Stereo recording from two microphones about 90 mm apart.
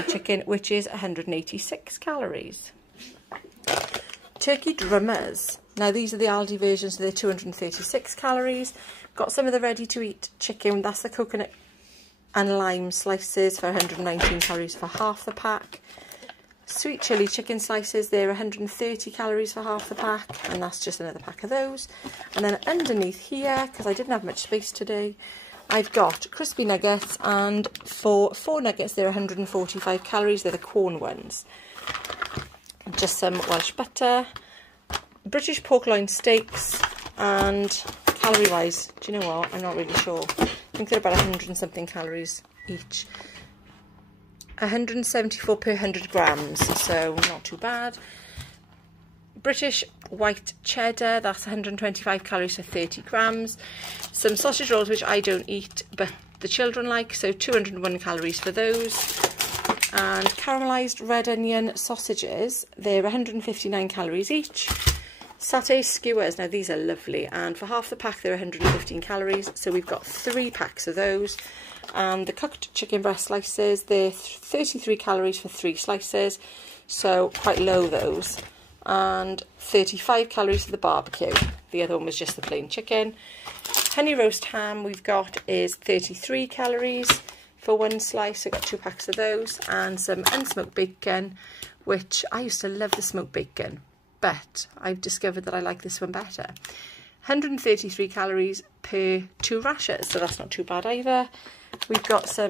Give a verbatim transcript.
chicken, which is one hundred eighty-six calories. Turkey drummers. Now these are the Aldi versions, so they're two hundred thirty-six calories. Got some of the ready-to-eat chicken. That's the coconut and lime slices for one hundred nineteen calories for half the pack. Sweet chilli chicken slices, they're one hundred thirty calories for half the pack, and that's just another pack of those. And then underneath here, because I didn't have much space today, I've got crispy nuggets, and for four nuggets they're one hundred forty-five calories, they're the corn ones. And just some Welsh butter, British pork loin steaks, and calorie wise, do you know what, I'm not really sure. I think they're about one hundred and something calories each. one hundred seventy-four per one hundred grams, so not too bad. British white cheddar, that's one hundred twenty-five calories for thirty grams. Some sausage rolls, which I don't eat, but the children like, so two hundred and one calories for those. And caramelised red onion sausages, they're one hundred fifty-nine calories each. Satay skewers, now these are lovely, and for half the pack they're one hundred fifteen calories, so we've got three packs of those. And the cooked chicken breast slices, they're thirty-three calories for three slices, so quite low those, and thirty-five calories for the barbecue. The other one was just the plain chicken. Honey roast ham we've got is thirty-three calories for one slice, so I've got two packs of those. And some unsmoked bacon, which I used to love the smoked bacon, but I've discovered that I like this one better. one hundred thirty-three calories per two rashers, so that's not too bad either. We've got some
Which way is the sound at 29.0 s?
35° left (ahead or behind).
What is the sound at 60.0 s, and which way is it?
Speech, 25° left (ahead or behind).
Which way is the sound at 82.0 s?
5° left (ahead or behind).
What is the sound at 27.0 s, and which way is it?
Speech, 60° left (ahead or behind).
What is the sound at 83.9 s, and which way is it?
Speech, 20° left (ahead or behind).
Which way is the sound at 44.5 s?
35° left (ahead or behind).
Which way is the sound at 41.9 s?
35° left (ahead or behind).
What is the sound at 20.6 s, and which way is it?
Speech, 40° left (ahead or behind).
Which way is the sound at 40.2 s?
45° left (ahead or behind).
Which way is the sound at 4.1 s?
25° left (ahead or behind).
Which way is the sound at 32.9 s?
35° left (ahead or behind).